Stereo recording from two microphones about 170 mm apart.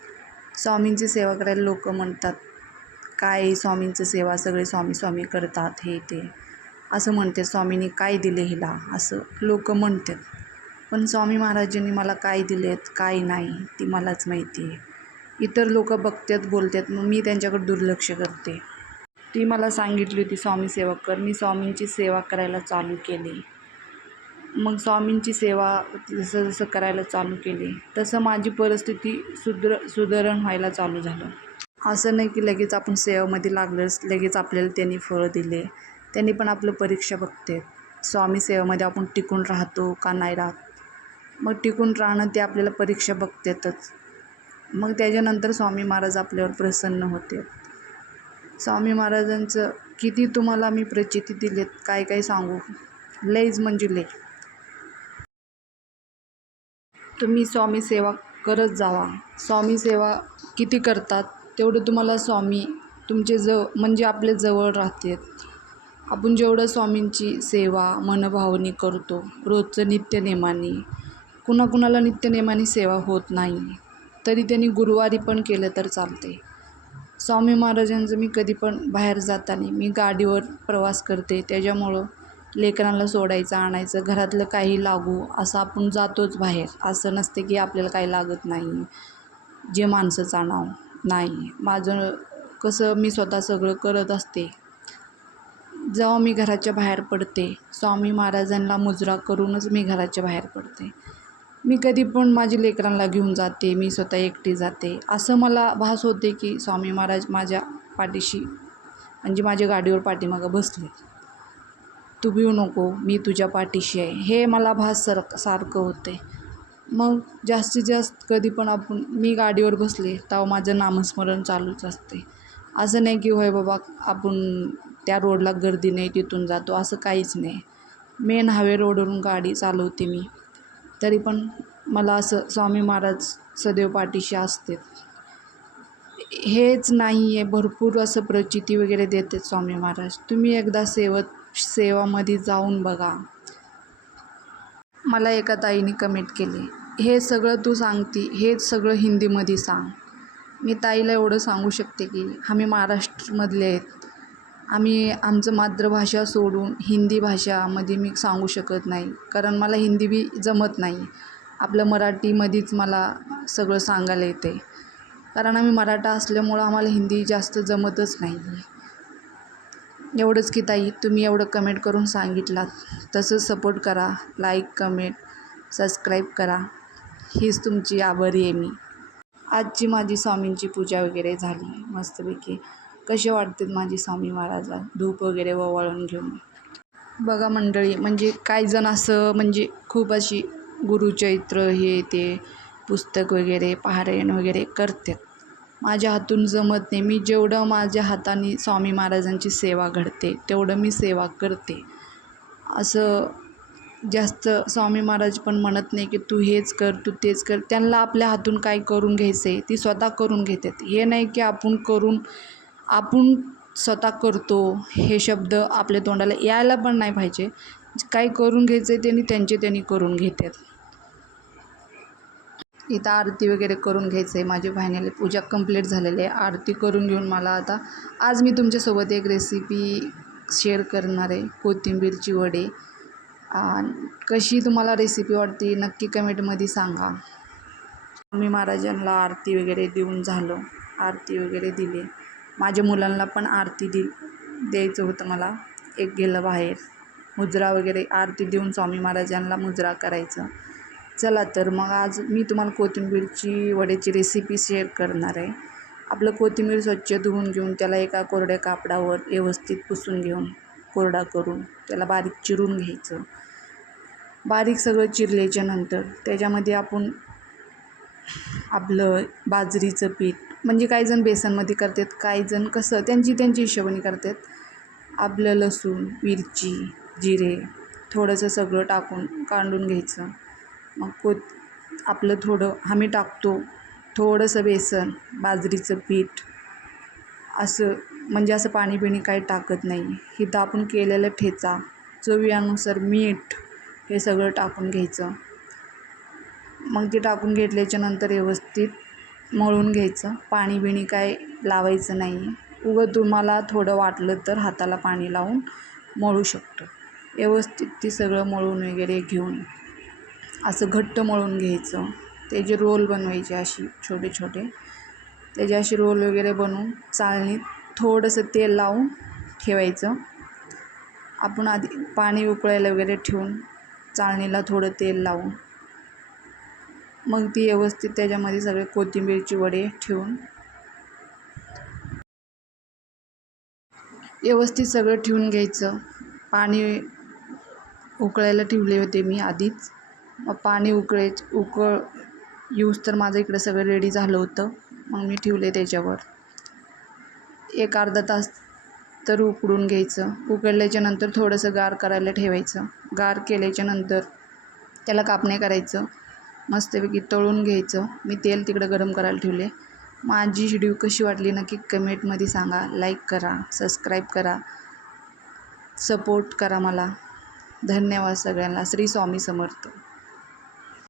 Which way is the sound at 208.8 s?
50° right (ahead or behind).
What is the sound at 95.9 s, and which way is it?
A man's voice, 45° right (ahead or behind).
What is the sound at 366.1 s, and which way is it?
Speech, 45° right (ahead or behind).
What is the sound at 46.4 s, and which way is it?
Speech, 40° right (ahead or behind).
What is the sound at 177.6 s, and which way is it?
A woman's voice, 45° right (ahead or behind).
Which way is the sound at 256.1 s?
35° right (ahead or behind).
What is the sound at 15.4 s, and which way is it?
Speech, 45° right (ahead or behind).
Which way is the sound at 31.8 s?
40° right (ahead or behind).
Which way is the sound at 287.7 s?
40° right (ahead or behind).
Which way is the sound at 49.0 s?
45° right (ahead or behind).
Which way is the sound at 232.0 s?
50° right (ahead or behind).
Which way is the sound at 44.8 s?
40° right (ahead or behind).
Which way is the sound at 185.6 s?
40° right (ahead or behind).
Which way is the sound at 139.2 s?
45° right (ahead or behind).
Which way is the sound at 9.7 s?
40° right (ahead or behind).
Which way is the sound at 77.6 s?
45° right (ahead or behind).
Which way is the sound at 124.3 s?
35° right (ahead or behind).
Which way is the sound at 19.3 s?
35° right (ahead or behind).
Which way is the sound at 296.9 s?
35° right (ahead or behind).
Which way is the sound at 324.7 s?
40° right (ahead or behind).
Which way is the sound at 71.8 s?
50° right (ahead or behind).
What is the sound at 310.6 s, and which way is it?
A man's voice, 35° right (ahead or behind).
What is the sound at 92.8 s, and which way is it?
A man's voice, 45° right (ahead or behind).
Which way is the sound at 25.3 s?
30° right (ahead or behind).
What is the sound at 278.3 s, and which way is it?
Speech, 35° right (ahead or behind).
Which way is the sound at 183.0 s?
30° right (ahead or behind).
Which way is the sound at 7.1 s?
35° right (ahead or behind).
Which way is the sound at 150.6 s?
55° right (ahead or behind).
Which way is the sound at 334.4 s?
50° right (ahead or behind).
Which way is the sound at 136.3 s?
50° right (ahead or behind).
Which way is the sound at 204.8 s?
50° right (ahead or behind).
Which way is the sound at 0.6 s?
45° right (ahead or behind).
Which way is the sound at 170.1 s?
50° right (ahead or behind).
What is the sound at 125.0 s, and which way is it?
Speech, 45° right (ahead or behind).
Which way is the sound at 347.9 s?
50° right (ahead or behind).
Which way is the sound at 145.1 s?
55° right (ahead or behind).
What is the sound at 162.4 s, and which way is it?
Speech, 50° right (ahead or behind).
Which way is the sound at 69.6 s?
50° right (ahead or behind).